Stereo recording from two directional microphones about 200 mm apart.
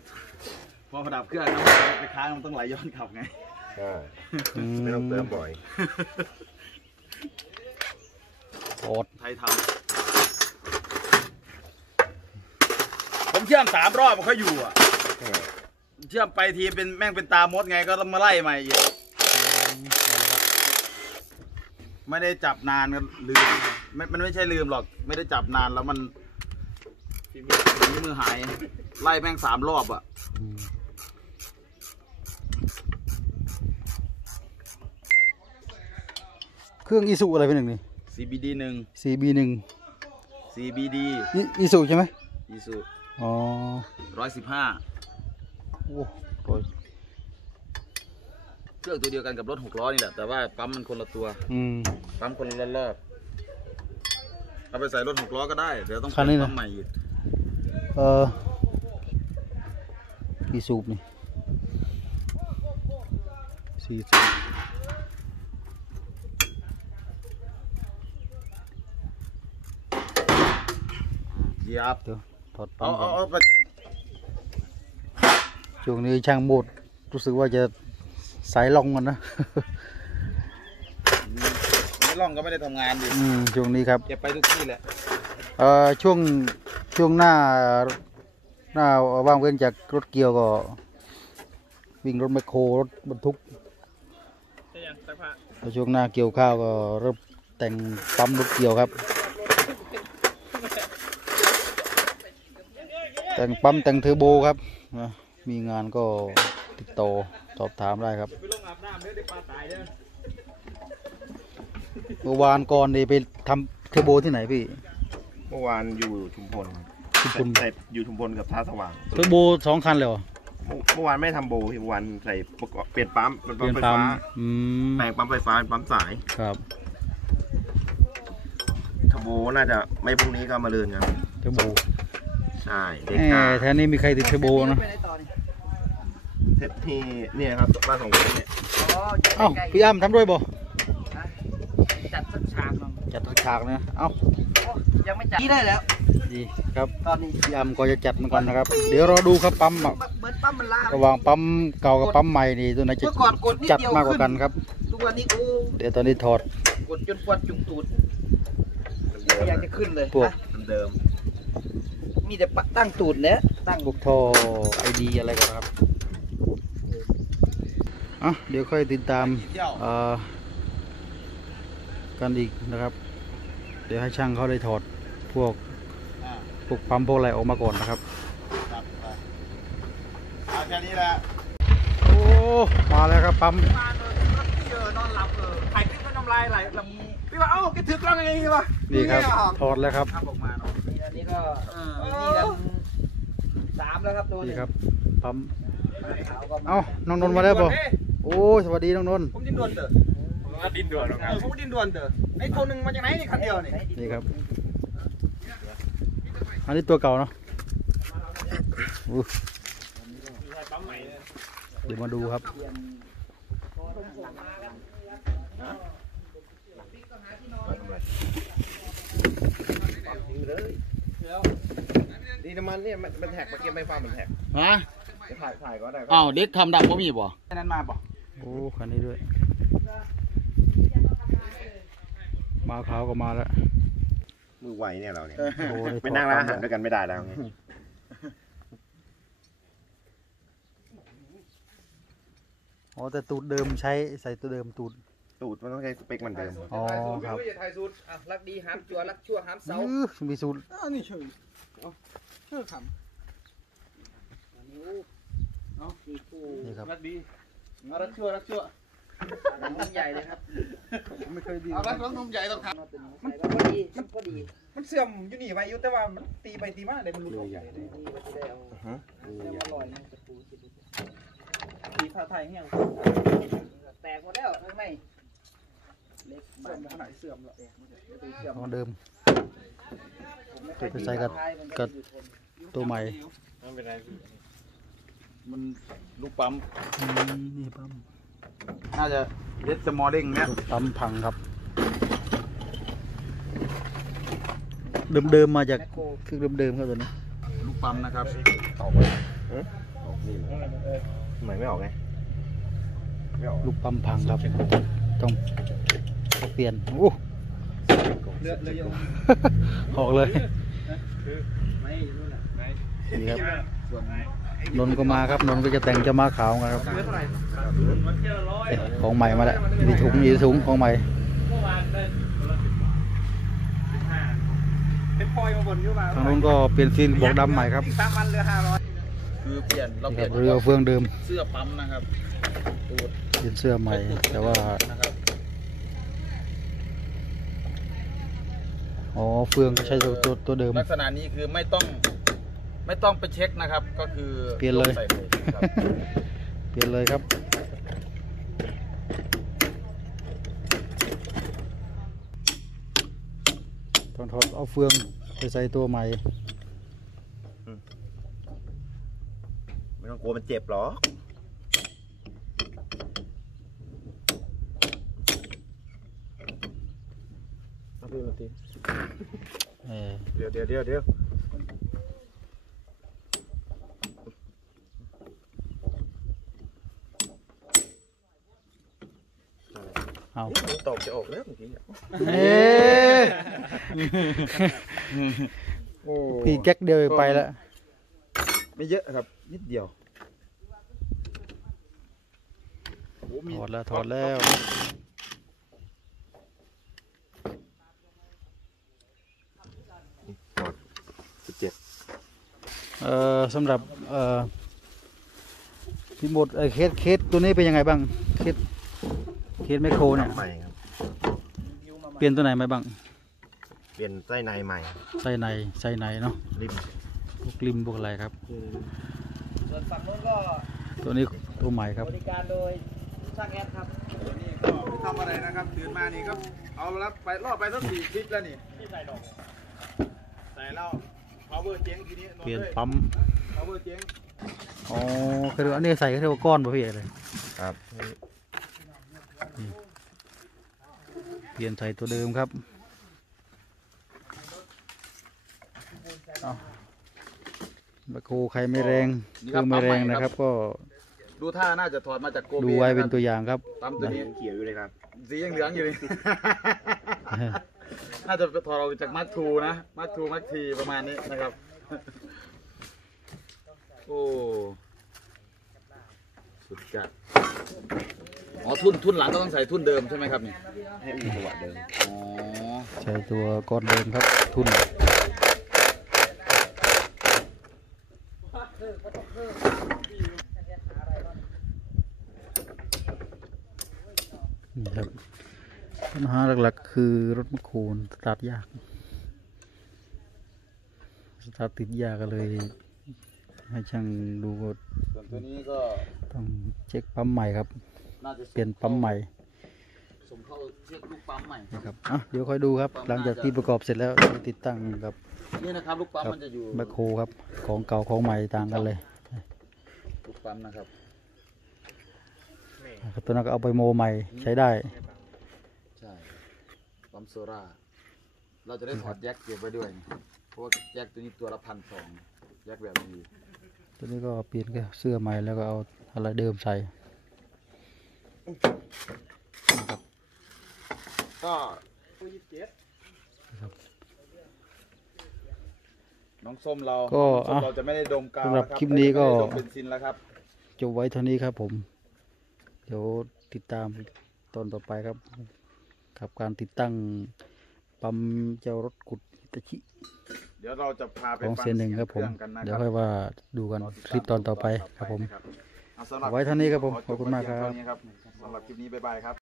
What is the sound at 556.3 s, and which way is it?
Speech, 5° right (ahead or behind).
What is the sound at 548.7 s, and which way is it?
Speech, 10° right (ahead or behind).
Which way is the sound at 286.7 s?
25° right (ahead or behind).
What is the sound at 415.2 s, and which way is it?
Speech, 5° left (ahead or behind).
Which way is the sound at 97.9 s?
10° left (ahead or behind).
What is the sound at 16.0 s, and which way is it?
Speech, centre (ahead or behind).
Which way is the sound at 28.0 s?
5° left (ahead or behind).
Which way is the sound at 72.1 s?
10° right (ahead or behind).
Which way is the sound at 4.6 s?
10° left (ahead or behind).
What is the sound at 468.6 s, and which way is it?
Speech, 30° left (ahead or behind).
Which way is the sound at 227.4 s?
Centre (ahead or behind).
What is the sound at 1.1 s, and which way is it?
Speech, 15° right (ahead or behind).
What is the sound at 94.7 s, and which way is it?
Speech, 5° right (ahead or behind).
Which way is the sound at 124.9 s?
15° left (ahead or behind).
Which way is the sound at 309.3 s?
Centre (ahead or behind).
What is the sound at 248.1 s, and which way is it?
Speech, 45° right (ahead or behind).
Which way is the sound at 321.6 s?
25° right (ahead or behind).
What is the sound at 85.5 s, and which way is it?
Speech, centre (ahead or behind).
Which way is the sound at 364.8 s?
5° left (ahead or behind).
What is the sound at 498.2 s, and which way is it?
Speech, 20° left (ahead or behind).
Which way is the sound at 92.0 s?
Centre (ahead or behind).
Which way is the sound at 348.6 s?
40° right (ahead or behind).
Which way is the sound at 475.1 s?
5° left (ahead or behind).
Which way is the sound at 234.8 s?
10° left (ahead or behind).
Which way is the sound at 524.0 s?
5° right (ahead or behind).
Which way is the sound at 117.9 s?
5° left (ahead or behind).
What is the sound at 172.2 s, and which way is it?
A man's voice, 5° right (ahead or behind).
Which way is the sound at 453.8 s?
15° left (ahead or behind).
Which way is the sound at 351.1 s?
45° right (ahead or behind).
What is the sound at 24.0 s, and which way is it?
Speech, 15° left (ahead or behind).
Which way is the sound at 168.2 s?
Centre (ahead or behind).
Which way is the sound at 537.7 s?
35° left (ahead or behind).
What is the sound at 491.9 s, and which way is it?
Speech, 10° right (ahead or behind).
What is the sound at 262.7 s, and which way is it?
Speech, 45° right (ahead or behind).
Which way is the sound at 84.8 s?
15° left (ahead or behind).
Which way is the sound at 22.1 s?
20° left (ahead or behind).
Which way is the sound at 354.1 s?
10° right (ahead or behind).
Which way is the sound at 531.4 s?
25° left (ahead or behind).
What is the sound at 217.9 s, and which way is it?
Speech, 30° right (ahead or behind).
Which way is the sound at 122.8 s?
10° left (ahead or behind).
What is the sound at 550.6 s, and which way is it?
Speech, 30° left (ahead or behind).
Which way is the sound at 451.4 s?
20° left (ahead or behind).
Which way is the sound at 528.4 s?
Centre (ahead or behind).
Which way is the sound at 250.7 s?
30° left (ahead or behind).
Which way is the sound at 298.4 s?
5° right (ahead or behind).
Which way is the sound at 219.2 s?
50° right (ahead or behind).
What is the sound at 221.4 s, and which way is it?
Speech, 50° right (ahead or behind).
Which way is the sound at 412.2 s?
5° left (ahead or behind).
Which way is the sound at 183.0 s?
10° left (ahead or behind).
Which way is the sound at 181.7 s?
30° left (ahead or behind).